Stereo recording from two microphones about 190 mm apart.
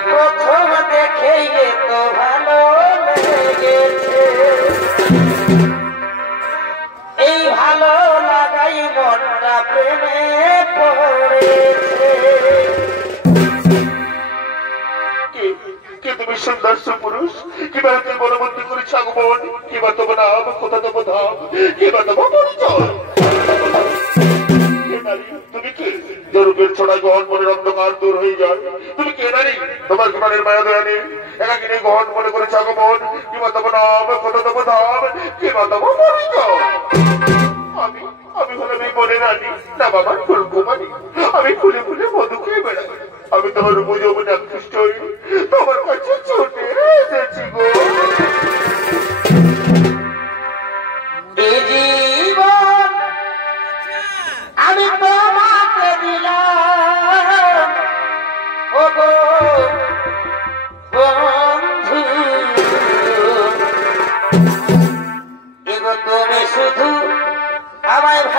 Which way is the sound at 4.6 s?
55° left (ahead or behind).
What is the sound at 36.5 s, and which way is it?
Music, 55° left (ahead or behind).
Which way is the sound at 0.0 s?
55° left (ahead or behind).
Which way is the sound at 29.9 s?
15° left (ahead or behind).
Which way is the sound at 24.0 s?
55° left (ahead or behind).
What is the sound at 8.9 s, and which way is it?
Music, 55° left (ahead or behind).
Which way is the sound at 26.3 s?
40° left (ahead or behind).